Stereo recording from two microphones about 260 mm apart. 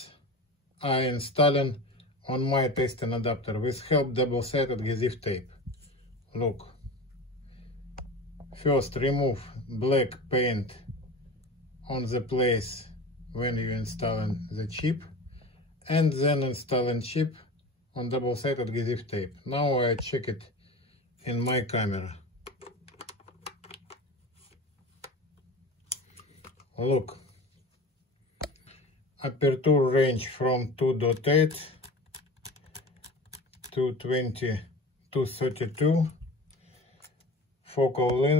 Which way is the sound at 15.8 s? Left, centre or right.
Left.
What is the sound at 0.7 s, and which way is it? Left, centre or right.
Speech, left.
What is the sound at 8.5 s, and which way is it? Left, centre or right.
A man's voice, left.